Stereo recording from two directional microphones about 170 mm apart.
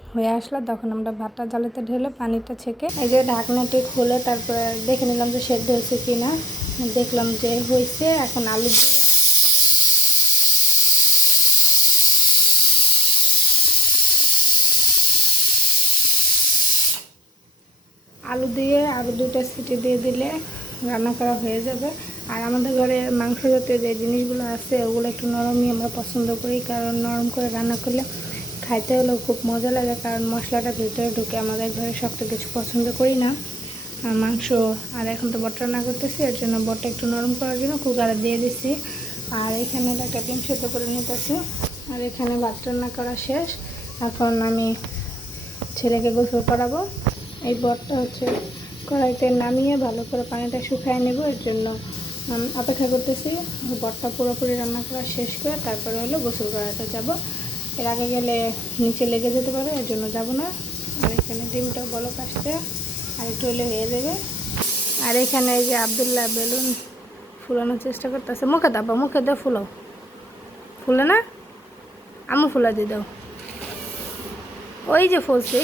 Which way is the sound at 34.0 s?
Centre (ahead or behind).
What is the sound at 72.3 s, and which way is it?
Speech, 15° left (ahead or behind).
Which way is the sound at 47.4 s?
25° left (ahead or behind).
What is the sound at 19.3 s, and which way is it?
Speech, 15° left (ahead or behind).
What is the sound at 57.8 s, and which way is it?
Speech, 15° left (ahead or behind).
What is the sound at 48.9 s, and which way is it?
Speech, 15° left (ahead or behind).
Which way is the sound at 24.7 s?
10° left (ahead or behind).